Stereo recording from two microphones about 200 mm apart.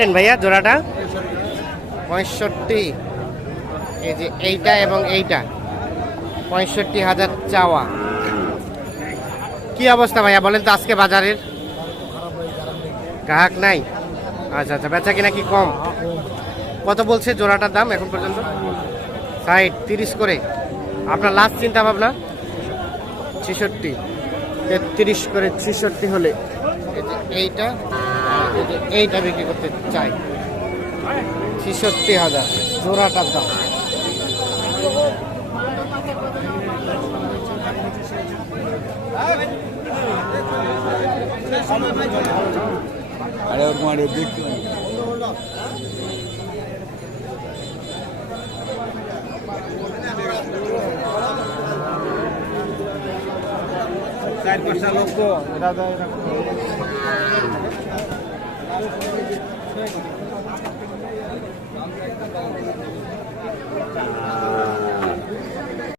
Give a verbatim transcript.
ভাইয়া জোড়াটা পঁয়ষট্টি, এই যে এইটা এবং এইটা পঁয়ষট্টি হাজার চাওয়া। কি অবস্থা ভাইয়া বলেন তো আজকে বাজারের? গ্রাহক নাই? আচ্ছা আচ্ছা, বেচা কিনা কি কম? কত বলছে জোড়াটার দাম এখন পর্যন্ত? ষাট তিরিশ করে। আপনার লাস্ট চিন্তা ভাবনা ছেষট্টি, তেত্রিশ করে ছেষট্টি হলে এইটা এইটা বিক্রি করতে চাই ছেষট্টি হাজার জোড়াটার দাম। চার পাঁচটা লোক তো এটা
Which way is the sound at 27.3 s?
Centre (ahead or behind).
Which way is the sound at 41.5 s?
55° right (ahead or behind).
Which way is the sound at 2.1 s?
Centre (ahead or behind).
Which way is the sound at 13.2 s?
Centre (ahead or behind).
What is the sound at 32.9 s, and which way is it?
Speech, 20° left (ahead or behind).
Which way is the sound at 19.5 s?
Centre (ahead or behind).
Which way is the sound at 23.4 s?
10° left (ahead or behind).